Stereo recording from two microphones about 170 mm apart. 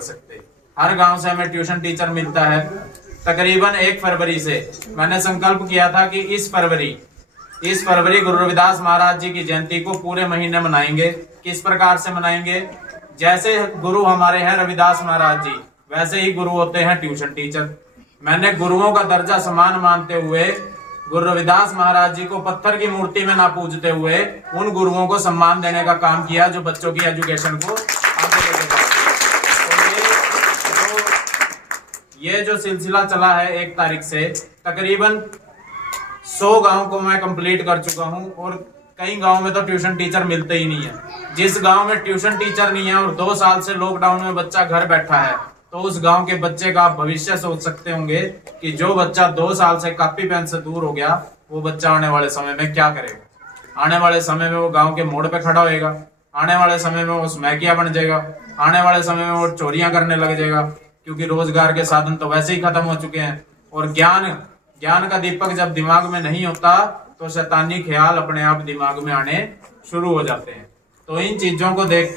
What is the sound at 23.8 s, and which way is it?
A man's voice, 15° right (ahead or behind).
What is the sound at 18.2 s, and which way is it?
A man's voice, 10° right (ahead or behind).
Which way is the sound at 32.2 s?
10° right (ahead or behind).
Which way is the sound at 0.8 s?
15° right (ahead or behind).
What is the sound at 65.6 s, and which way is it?
A man's voice, 10° right (ahead or behind).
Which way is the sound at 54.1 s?
10° right (ahead or behind).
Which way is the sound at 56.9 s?
10° right (ahead or behind).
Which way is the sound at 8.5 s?
10° right (ahead or behind).